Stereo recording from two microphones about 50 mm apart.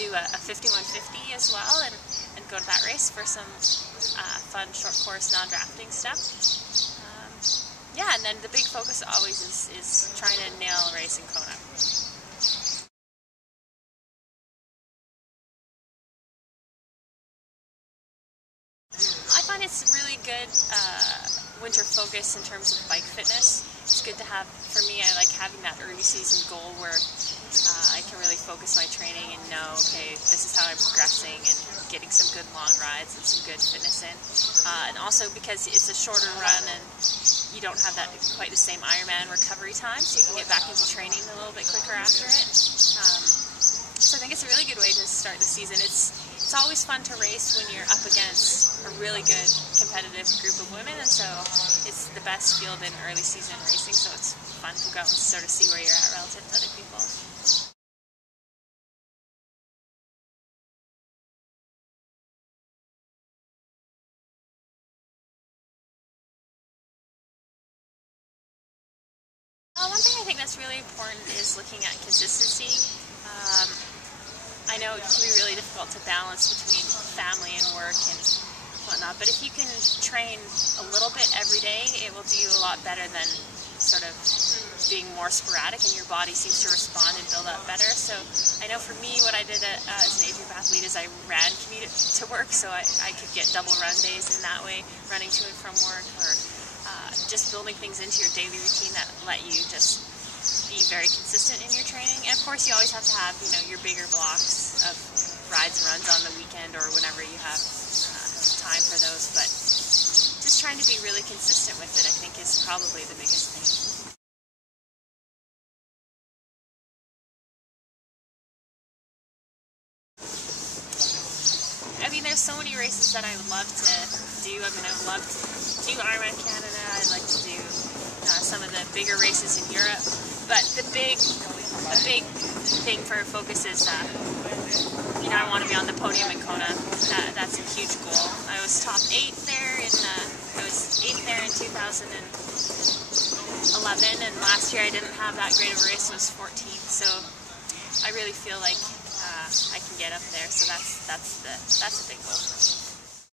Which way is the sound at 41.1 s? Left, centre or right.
Centre.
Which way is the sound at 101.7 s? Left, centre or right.
Centre.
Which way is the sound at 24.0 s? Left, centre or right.
Centre.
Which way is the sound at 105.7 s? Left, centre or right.
Centre.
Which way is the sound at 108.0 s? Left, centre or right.
Left.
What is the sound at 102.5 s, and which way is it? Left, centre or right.
Speech, centre.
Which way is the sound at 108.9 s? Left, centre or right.
Centre.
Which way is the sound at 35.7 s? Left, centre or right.
Centre.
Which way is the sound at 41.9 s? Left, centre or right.
Centre.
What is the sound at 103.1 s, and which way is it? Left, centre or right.
Speech, centre.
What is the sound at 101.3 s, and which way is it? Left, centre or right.
Speech, centre.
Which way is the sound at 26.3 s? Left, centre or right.
Centre.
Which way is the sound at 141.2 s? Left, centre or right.
Centre.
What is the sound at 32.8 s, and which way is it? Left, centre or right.
Speech, centre.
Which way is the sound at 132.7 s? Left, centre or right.
Centre.